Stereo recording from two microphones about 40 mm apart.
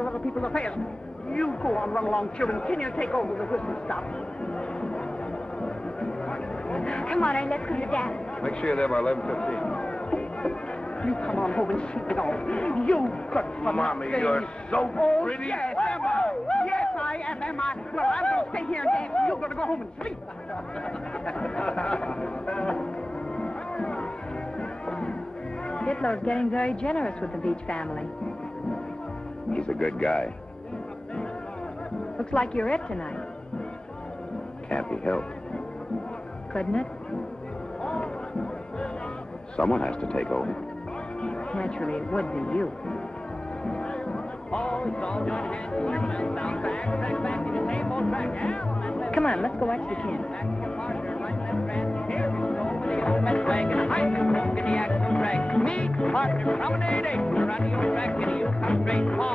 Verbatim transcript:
Other people's affairs. You go on, run along, children. Can you take over the whistle stop? Come on, Ernie, let's go to the dam. Make sure you're there by eleven fifteen. You come on home and sleep it off. You good for Mommy, nothing. You're so oh, pretty. Yes, am I? Yes, I am, am I? Well, I'm going to stay here and dance, and you're going to go home and sleep. Hitler's getting very generous with the Beach family. He's a good guy. Looks like you're it tonight. Can't be helped. Couldn't it? Someone has to take over. Naturally, it would be you. Come on, let's go watch the kids. Meet partner, promenade, around the old track, and you come straight.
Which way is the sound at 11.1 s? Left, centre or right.
Left.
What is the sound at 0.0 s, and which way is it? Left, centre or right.
Speech, left.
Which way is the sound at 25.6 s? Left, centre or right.
Left.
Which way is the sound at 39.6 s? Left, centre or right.
Left.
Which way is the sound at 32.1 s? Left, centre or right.
Left.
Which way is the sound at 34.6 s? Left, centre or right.
Left.